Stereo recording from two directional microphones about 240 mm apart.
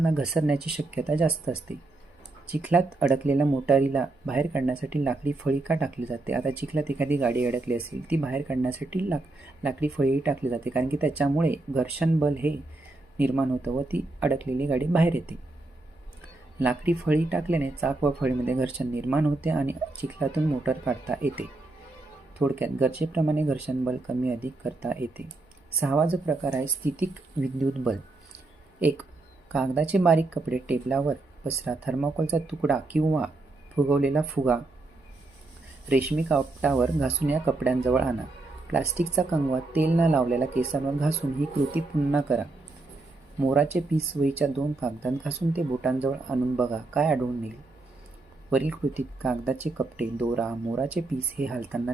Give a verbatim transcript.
घसरण्याची शक्यता जास्त असते. चिखलात अडकलेल्या मोटारीला बाहेर काढण्यासाठी लाकडी फळी का टाकली जाते? आता चिखलात एखादी गाडी अडकली असेल ती बाहेर काढण्यासाठी लाक लाकडी फळी टाकली जाते, कारण की त्याच्यामुळे घर्षण बल हे निर्माण होतं व ती अडकलेली गाडी बाहेर येते. लाकडी फळी टाकल्याने चाक व फळीमध्ये घर्षण निर्माण होते आणि चिखलातून मोटार काढता येते. थोडक्यात गरजेप्रमाणे घर्षण बल कमी अधिक करता येते. सहावा जो प्रकार आहे स्थितिक विद्युत बल. एक, कागदाचे बारीक कपडे टेबलावर पसरा, थर्माकोलचा तुकडा किंवा फुगवलेला फुगा रेशमी कापडावर घासून या कपड्यांजवळ आणा. प्लास्टिकचा कंगवा तेल न लावलेल्या केसांवर घासून ही कृती पुन्हा करा. मोराचे पीस वहीच्या दोन कागदात घासून ते बोटांजवळ आणून बघा काय आढळून येईल. वरील कृतीत कागदाचे कपडे, दोरा, मोराचे पीस हे हालताना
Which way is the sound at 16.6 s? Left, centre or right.
Centre.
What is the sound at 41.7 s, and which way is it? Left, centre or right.
Speech, centre.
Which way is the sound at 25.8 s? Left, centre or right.
Centre.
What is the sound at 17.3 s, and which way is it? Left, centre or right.
Speech, centre.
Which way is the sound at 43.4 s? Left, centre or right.
Centre.